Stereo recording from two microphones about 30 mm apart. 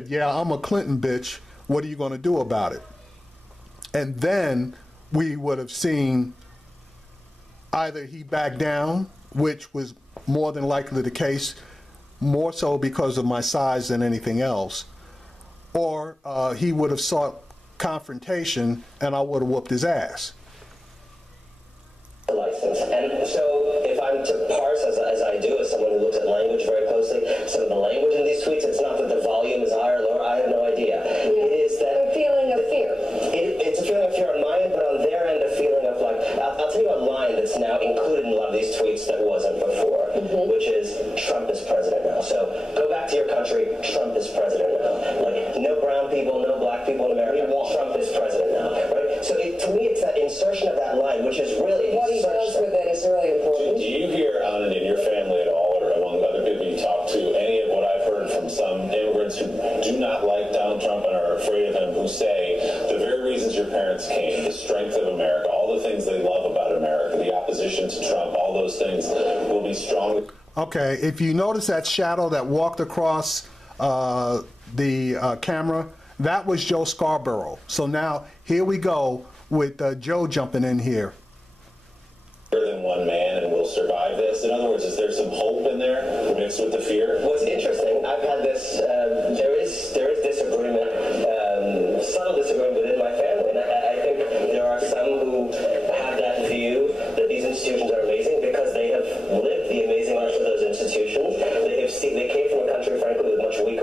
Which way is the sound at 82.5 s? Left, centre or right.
Centre.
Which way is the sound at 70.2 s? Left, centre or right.
Centre.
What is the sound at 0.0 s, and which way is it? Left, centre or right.
Speech, centre.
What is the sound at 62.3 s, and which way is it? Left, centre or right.
A man's voice, centre.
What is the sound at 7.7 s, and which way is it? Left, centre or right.
Speech, centre.